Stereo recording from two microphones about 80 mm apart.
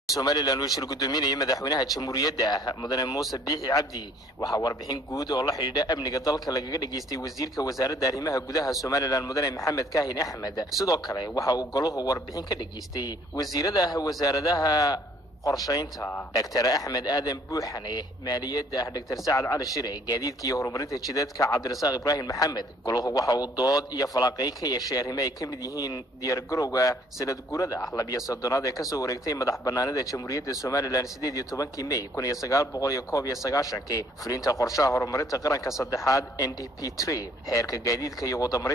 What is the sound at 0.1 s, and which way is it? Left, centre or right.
Speech, left.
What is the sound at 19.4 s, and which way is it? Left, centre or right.
Speech, left.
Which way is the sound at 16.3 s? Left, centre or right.
Left.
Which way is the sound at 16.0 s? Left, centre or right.
Left.